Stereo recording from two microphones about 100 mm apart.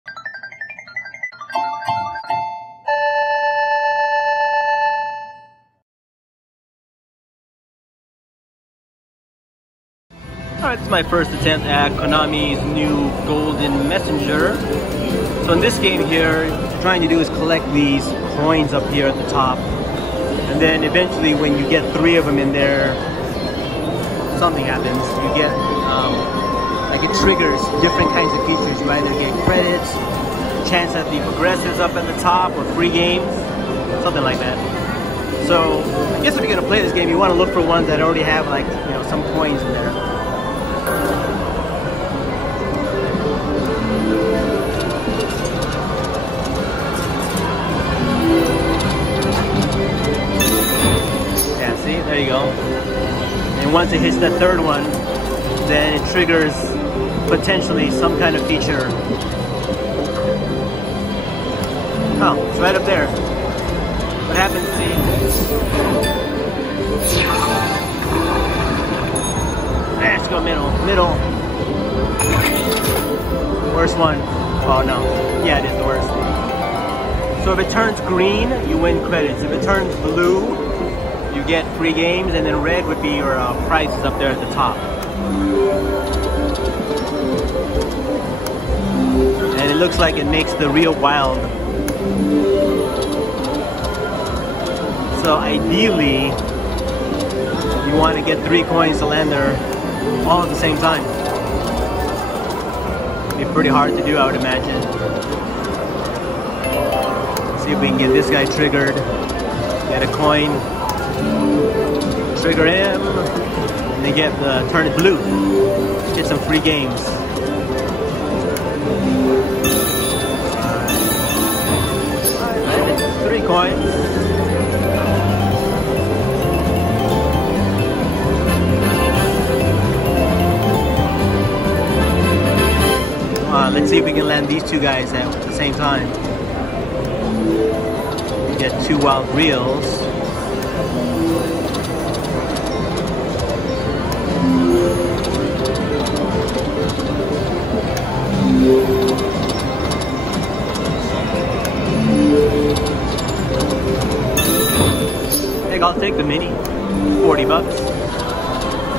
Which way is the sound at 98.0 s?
25° left (ahead or behind).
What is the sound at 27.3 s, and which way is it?
Speech, 30° left (ahead or behind).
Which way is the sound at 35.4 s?
25° left (ahead or behind).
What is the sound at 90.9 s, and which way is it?
Speech, 25° left (ahead or behind).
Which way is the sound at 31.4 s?
15° left (ahead or behind).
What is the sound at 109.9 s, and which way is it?
Speech, 25° left (ahead or behind).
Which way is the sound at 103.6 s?
25° left (ahead or behind).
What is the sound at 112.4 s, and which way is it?
Speech, 25° left (ahead or behind).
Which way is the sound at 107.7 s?
25° left (ahead or behind).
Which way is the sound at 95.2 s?
20° left (ahead or behind).